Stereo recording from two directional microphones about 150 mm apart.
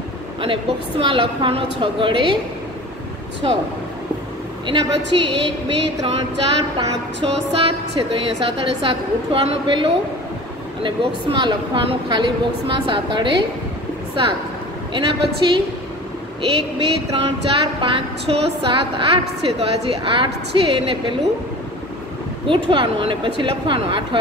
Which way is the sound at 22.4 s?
35° right (ahead or behind).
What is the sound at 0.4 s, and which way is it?
A woman's voice, 35° right (ahead or behind).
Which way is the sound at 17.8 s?
40° right (ahead or behind).